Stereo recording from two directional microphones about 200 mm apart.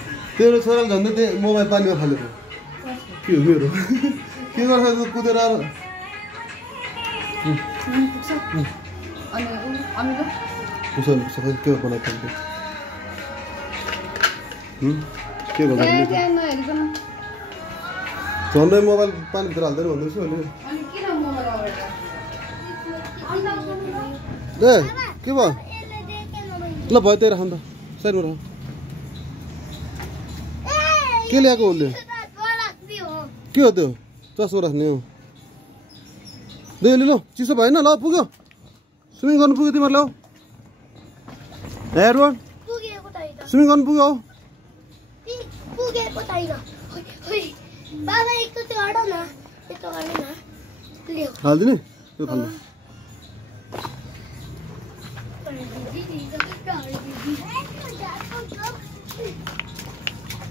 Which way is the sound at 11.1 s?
25° right (ahead or behind).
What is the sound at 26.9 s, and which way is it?
A man's voice, 25° right (ahead or behind).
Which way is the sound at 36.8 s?
30° right (ahead or behind).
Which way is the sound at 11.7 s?
15° right (ahead or behind).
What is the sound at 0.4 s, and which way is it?
A man's voice, 5° right (ahead or behind).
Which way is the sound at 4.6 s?
15° right (ahead or behind).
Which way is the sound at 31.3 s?
25° right (ahead or behind).